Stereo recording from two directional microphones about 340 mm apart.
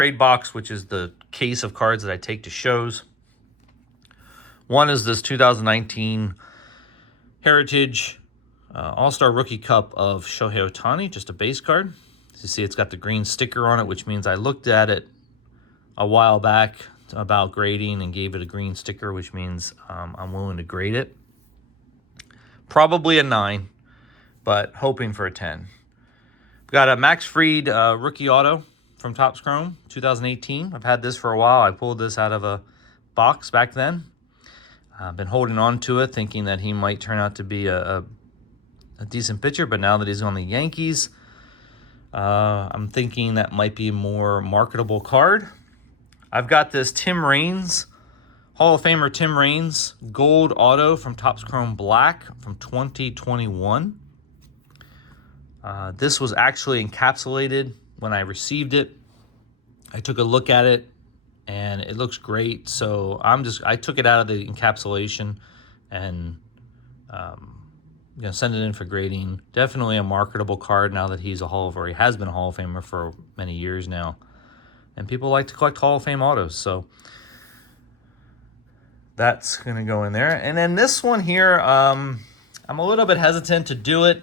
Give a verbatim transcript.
trade box, which is the case of cards that I take to shows. One is this two thousand nineteen Heritage uh, All-Star Rookie Cup of Shohei Ohtani, just a base card. As you see, it's got the green sticker on it, which means I looked at it a while back about grading and gave it a green sticker, which means um, I'm willing to grade it. Probably a nine, but hoping for a ten. We've got a Max Fried uh, rookie auto from Topps Chrome, two thousand eighteen. I've had this for a while. I pulled this out of a box back then. I've been holding on to it, thinking that he might turn out to be a, a, a decent pitcher, but now that he's on the Yankees, uh, I'm thinking that might be a more marketable card. I've got this Tim Raines, Hall of Famer Tim Raines, gold auto from Topps Chrome Black from twenty twenty-one. Uh, this was actually encapsulated when I received it. I took a look at it, and it looks great. So I'm just, I took it out of the encapsulation and um, you know, send it in for grading. Definitely a marketable card now that he's a Hall of, or he has been a Hall of Famer for many years now. And people like to collect Hall of Fame autos. So that's going to go in there. And then this one here, um, I'm a little bit hesitant to do it.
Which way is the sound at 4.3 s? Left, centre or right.
Centre.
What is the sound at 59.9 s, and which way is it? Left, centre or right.
Speech, centre.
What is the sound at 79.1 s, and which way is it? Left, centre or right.
Speech, centre.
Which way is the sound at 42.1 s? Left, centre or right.
Centre.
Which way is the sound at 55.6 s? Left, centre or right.
Centre.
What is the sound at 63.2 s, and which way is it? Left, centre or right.
Speech, centre.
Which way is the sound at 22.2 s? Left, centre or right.
Centre.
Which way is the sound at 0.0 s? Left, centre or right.
Centre.